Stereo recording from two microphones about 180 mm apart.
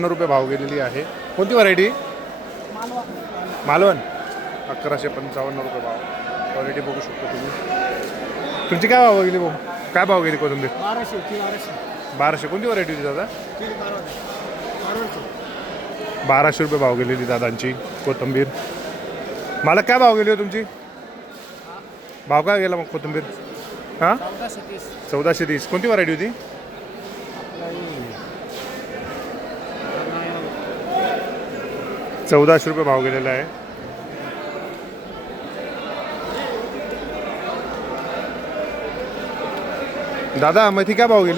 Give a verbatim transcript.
रुपये भाव गेलेली आहे. कोणती व्हरायटी? मालवण. अकराशे पंचावन्न रुपये भाव. क्वालिटी बघू शकतो तुम्ही. तुमची काय भाव गेली भाऊ? काय भाव गेली कोथिंबीर? बाराशे. बाराशे. कोणती व्हरायटी होती दादा? बाराशे रुपये भाव गेलेली दादांची कोथिंबीर. मला काय भाव गेली हो तुमची? भाव काय गेला मग कोथिंबीर? हां चौदाशे तीस. कोणती व्हरायटी होती? चौदाशे रुपये भाव गेलेला आहे. दादा मेथी काय भाव गेली?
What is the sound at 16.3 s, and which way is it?
Speech, 25° left (ahead or behind).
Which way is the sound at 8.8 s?
20° left (ahead or behind).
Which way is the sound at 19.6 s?
10° left (ahead or behind).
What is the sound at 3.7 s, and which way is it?
A man's voice, 10° right (ahead or behind).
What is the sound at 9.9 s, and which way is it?
Speech, 5° left (ahead or behind).